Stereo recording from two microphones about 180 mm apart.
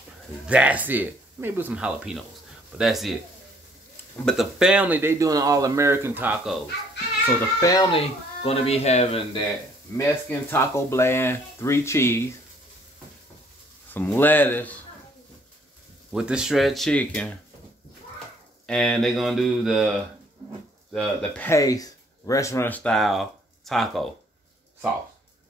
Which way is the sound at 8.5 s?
35° left (ahead or behind).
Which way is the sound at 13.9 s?
10° left (ahead or behind).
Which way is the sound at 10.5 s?
15° left (ahead or behind).